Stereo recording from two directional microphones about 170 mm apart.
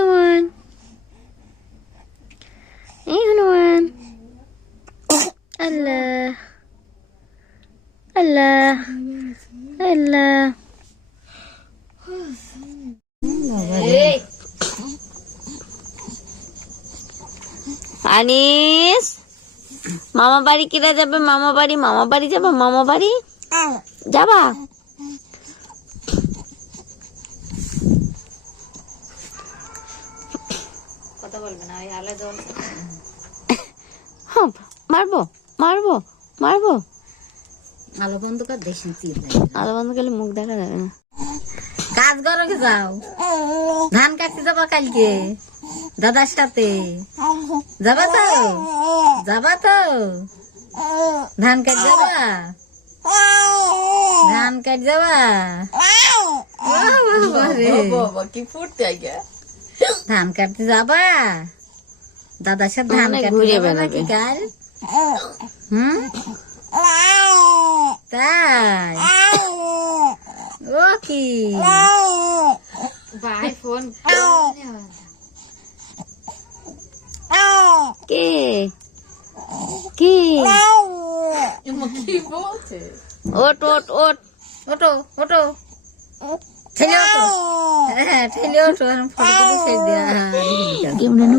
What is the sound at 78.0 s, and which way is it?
A man's voice, 45° left (ahead or behind).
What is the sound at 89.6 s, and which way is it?
Speech, 60° right (ahead or behind).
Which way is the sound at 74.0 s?
20° right (ahead or behind).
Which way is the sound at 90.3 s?
40° left (ahead or behind).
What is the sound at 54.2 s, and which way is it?
A child's voice, 70° right (ahead or behind).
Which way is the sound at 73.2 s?
50° left (ahead or behind).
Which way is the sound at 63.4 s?
50° left (ahead or behind).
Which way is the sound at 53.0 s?
20° right (ahead or behind).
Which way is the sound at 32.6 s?
50° left (ahead or behind).